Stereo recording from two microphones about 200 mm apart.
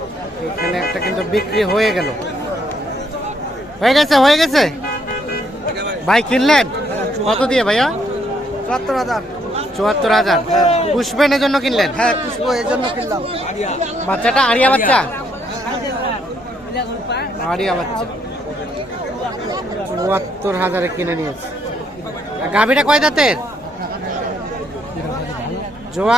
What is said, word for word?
এখানে একটা কিন্তু বিক্রি হয়ে গেল, হয়ে গেছে হয়ে গেছে ভাই কিনলেন কত দিয়ে ভাইয়া? চুয়াত্তর হাজার। চুয়াত্তর হাজার পুষবেন এর জন্য কিনলেন? হ্যাঁ পুষবো এর জন্য কিনলাম। বাচ্চাটা আড়িয়া বাচ্চা, আড়িয়া বাচ্চা চুয়াত্তর হাজারে কিনে নিয়েছে। গাভীটা কয় দাঁতের? জোয়া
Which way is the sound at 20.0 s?
10° right (ahead or behind).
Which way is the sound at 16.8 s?
55° left (ahead or behind).